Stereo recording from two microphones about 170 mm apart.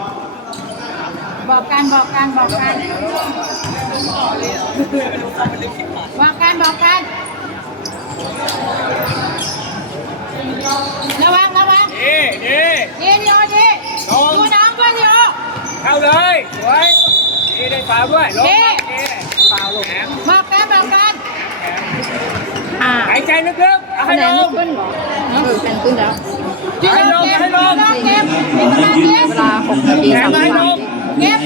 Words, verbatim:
บอกกันบอกกันบอกกันบอกกันบอกกันระวังระวังดีดีดีดีดีดูน้องด้วยดีเข้าเลยสวยดีได้ฟาวด้วยลงดีฟาวลงบอกกันบอกกันหายใจลึกๆให้ลงขึ้นหรอเป็นขึ้นแล้วให้ลงให้ลงเก็บเวลาหกนาทีสามสิบ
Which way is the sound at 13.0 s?
60° right (ahead or behind).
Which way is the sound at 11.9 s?
55° left (ahead or behind).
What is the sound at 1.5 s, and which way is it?
A man's voice, 65° right (ahead or behind).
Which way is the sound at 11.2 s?
65° right (ahead or behind).